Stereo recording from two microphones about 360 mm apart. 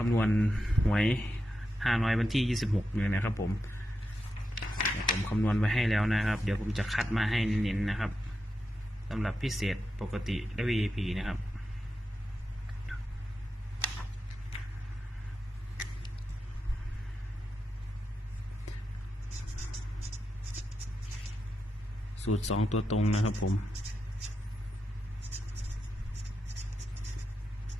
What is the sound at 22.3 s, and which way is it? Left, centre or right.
A man's voice, left.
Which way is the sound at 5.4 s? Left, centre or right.
Centre.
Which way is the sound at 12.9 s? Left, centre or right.
Centre.